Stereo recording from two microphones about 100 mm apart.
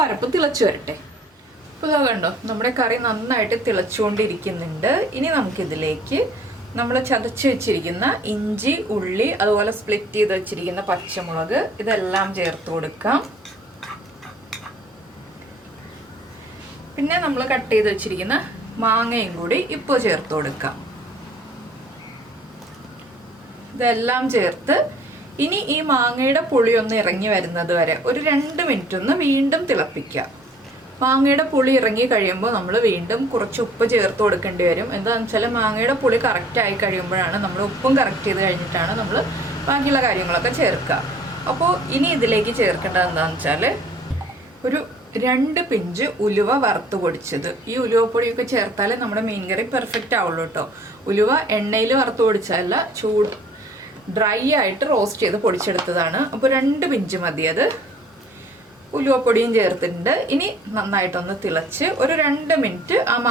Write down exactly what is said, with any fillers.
അരപ്പ് തിളച്ചു വരട്ടെ. അപ്പോൾ ഇതാ കണ്ടോ, നമ്മുടെ കറി നന്നായിട്ട് തിളച്ചുകൊണ്ടിരിക്കുന്നുണ്ട്. ഇനി നമുക്കിതിലേക്ക് നമ്മൾ ചതച്ച് വെച്ചിരിക്കുന്ന ഇഞ്ചി, ഉള്ളി, അതുപോലെ സ്പ്ലിറ്റ് ചെയ്ത് വെച്ചിരിക്കുന്ന പച്ചമുളക് ഇതെല്ലാം ചേർത്ത് കൊടുക്കാം. പിന്നെ നമ്മൾ കട്ട് ചെയ്ത് വെച്ചിരിക്കുന്ന മാങ്ങയും കൂടി ഇപ്പോൾ ചേർത്ത് കൊടുക്കാം. ഇതെല്ലാം ചേർത്ത് ഇനി ഈ മാങ്ങയുടെ പുളി ഒന്ന് ഇറങ്ങി വരുന്നത് വരെ ഒരു രണ്ട് മിനിറ്റ് ഒന്ന് വീണ്ടും തിളപ്പിക്കുക. മാങ്ങയുടെ പുളി ഇറങ്ങി കഴിയുമ്പോൾ നമ്മൾ വീണ്ടും കുറച്ച് ഉപ്പ് ചേർത്ത് കൊടുക്കേണ്ടി വരും. എന്താണെന്ന് വെച്ചാൽ മാങ്ങയുടെ പുളി കറക്റ്റായി കഴിയുമ്പോഴാണ് നമ്മൾ ഉപ്പും കറക്റ്റ് ചെയ്ത് കഴിഞ്ഞിട്ടാണ് നമ്മൾ ബാക്കിയുള്ള കാര്യങ്ങളൊക്കെ ചേർക്കുക. അപ്പോൾ ഇനി ഇതിലേക്ക് ചേർക്കേണ്ടത് എന്താണെന്ന് വെച്ചാൽ ഒരു രണ്ട് പിഞ്ച് ഉലുവ വറുത്ത് പൊടിച്ചത്. ഈ ഉലുവപ്പൊടിയൊക്കെ ചേർത്താലേ നമ്മുടെ മീൻകറി പെർഫെക്റ്റ് ആവുള്ളൂ കേട്ടോ. ഉലുവ എണ്ണയിൽ വറുത്ത് പൊടിച്ചതല്ല, ചൂട് ഡ്രൈ ആയിട്ട് റോസ്റ്റ് ചെയ്ത് പൊടിച്ചെടുത്തതാണ്. അപ്പോൾ രണ്ട് പിഞ്ച് മതി. അത് ഉലുവപ്പൊടിയും ചേർത്തിട്ടുണ്ട്. ഇനി നന്നായിട്ടൊന്ന് തിളച്ച് ഒരു രണ്ട് മിനിറ്റ് ആ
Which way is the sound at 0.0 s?
35° right (ahead or behind).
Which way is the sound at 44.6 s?
30° right (ahead or behind).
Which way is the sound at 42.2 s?
20° right (ahead or behind).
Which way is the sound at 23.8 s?
20° right (ahead or behind).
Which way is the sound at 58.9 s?
25° right (ahead or behind).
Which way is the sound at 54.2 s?
35° right (ahead or behind).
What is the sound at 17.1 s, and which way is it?
A woman's voice, 20° right (ahead or behind).